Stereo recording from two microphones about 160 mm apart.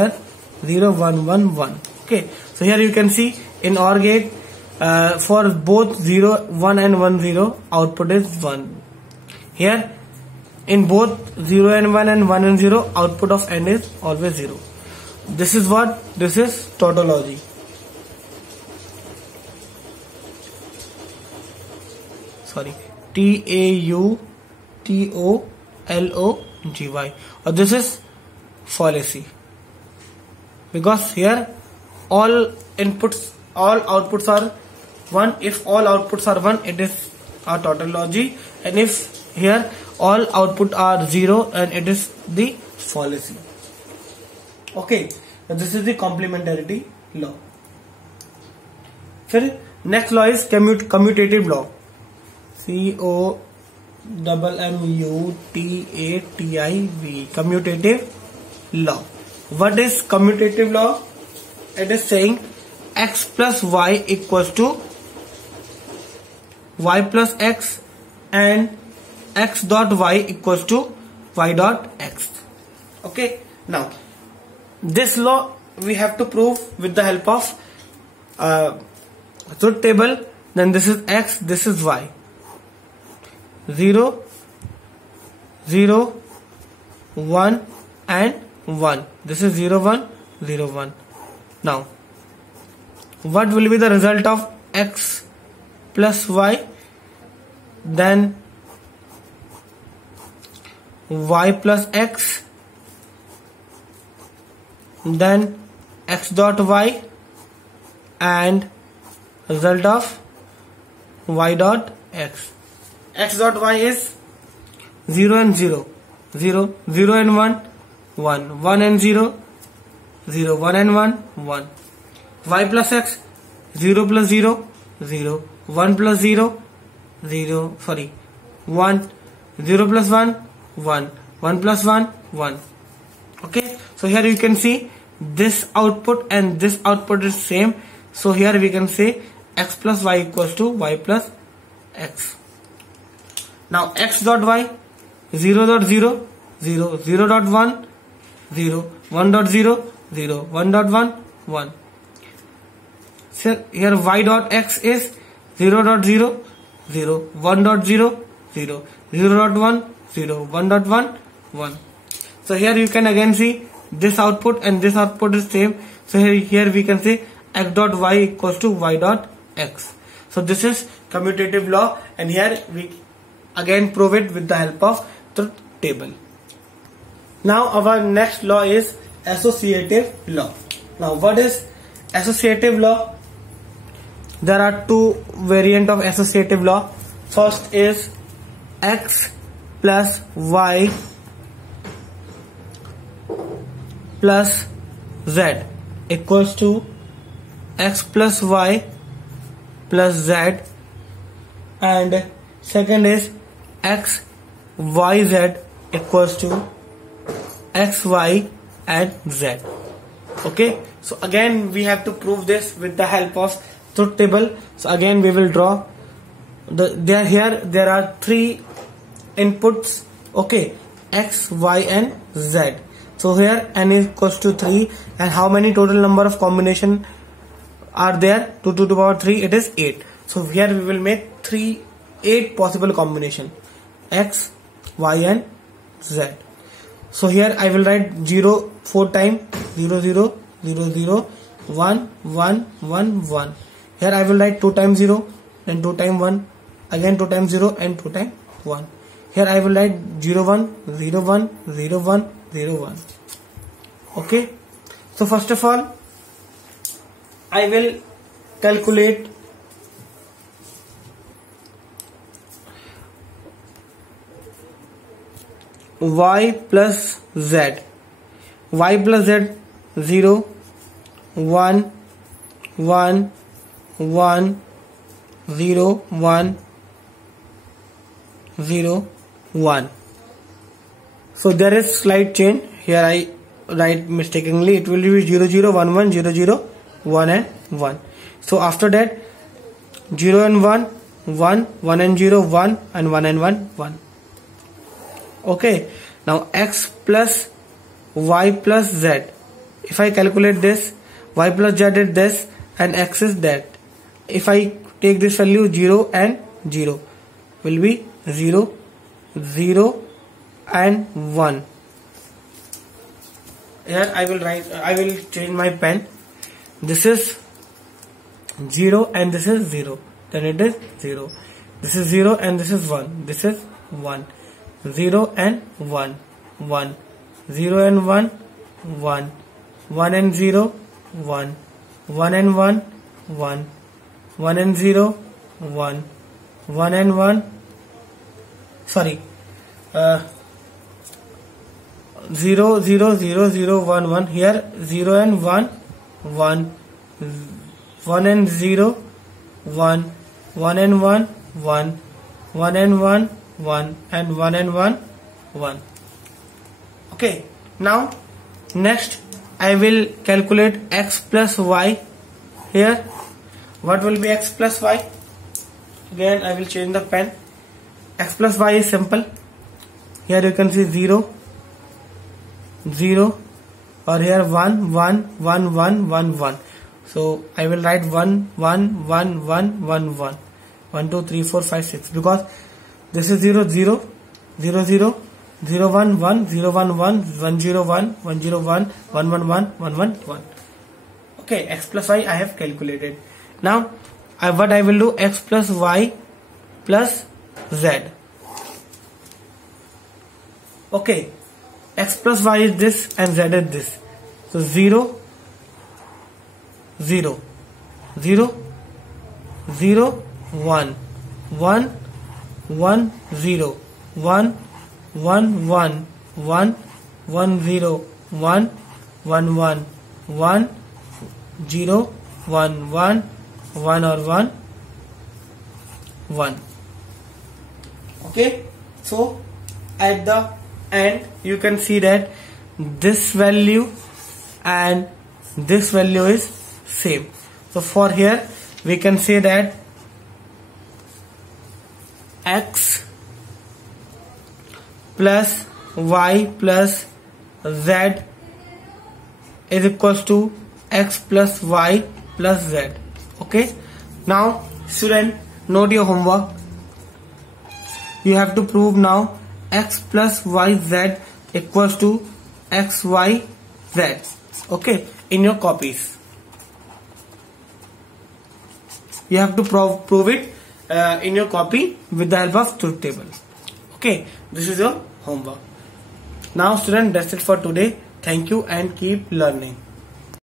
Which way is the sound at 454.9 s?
15° right (ahead or behind).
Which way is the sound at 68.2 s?
15° right (ahead or behind).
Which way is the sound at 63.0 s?
Centre (ahead or behind).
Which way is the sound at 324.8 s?
15° right (ahead or behind).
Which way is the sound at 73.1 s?
Centre (ahead or behind).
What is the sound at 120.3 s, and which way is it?
Speech, centre (ahead or behind).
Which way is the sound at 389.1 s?
15° right (ahead or behind).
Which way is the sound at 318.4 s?
20° right (ahead or behind).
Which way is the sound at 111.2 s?
Centre (ahead or behind).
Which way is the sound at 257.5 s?
20° right (ahead or behind).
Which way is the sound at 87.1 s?
Centre (ahead or behind).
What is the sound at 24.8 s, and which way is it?
Speech, 25° right (ahead or behind).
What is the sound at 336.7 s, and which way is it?
A man's voice, 15° right (ahead or behind).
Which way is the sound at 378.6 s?
10° right (ahead or behind).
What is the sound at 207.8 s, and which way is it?
Speech, 5° right (ahead or behind).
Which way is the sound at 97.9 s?
Centre (ahead or behind).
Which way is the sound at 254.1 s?
20° right (ahead or behind).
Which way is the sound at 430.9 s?
5° right (ahead or behind).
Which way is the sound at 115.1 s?
15° left (ahead or behind).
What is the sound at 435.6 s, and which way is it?
Speech, 10° right (ahead or behind).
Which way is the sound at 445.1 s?
Centre (ahead or behind).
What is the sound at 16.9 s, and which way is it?
A man's voice, 20° right (ahead or behind).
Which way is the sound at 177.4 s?
20° right (ahead or behind).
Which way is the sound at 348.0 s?
10° right (ahead or behind).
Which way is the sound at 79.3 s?
25° right (ahead or behind).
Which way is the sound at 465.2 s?
Centre (ahead or behind).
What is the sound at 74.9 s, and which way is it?
A man's voice, 15° right (ahead or behind).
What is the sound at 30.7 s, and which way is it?
Speech, centre (ahead or behind).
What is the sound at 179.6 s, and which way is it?
Speech, 20° right (ahead or behind).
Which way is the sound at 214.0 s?
25° right (ahead or behind).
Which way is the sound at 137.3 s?
Centre (ahead or behind).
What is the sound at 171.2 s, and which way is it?
Speech, 15° right (ahead or behind).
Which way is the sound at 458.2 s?
20° left (ahead or behind).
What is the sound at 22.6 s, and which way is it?
Speech, centre (ahead or behind).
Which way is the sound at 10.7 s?
5° right (ahead or behind).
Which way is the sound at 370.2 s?
15° right (ahead or behind).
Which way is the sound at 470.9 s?
Centre (ahead or behind).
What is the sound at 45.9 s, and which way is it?
Speech, 20° right (ahead or behind).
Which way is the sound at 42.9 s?
20° right (ahead or behind).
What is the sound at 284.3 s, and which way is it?
Speech, 20° right (ahead or behind).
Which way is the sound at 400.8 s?
15° right (ahead or behind).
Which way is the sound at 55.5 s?
15° right (ahead or behind).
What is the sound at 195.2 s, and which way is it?
Speech, centre (ahead or behind).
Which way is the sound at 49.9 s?
10° right (ahead or behind).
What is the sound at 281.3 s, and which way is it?
Speech, 15° right (ahead or behind).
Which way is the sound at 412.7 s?
5° right (ahead or behind).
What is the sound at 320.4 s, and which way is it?
A man's voice, 15° right (ahead or behind).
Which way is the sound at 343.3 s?
5° right (ahead or behind).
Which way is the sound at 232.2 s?
20° right (ahead or behind).